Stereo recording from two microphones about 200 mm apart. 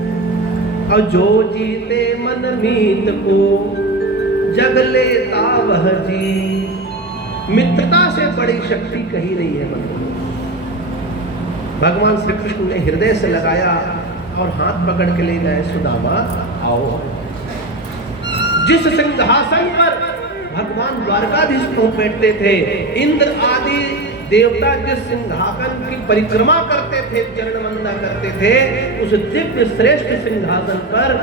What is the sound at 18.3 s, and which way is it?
A man's voice, 60° left (ahead or behind).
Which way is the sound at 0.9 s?
55° left (ahead or behind).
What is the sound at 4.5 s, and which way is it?
Music, 55° left (ahead or behind).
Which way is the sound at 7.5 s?
60° left (ahead or behind).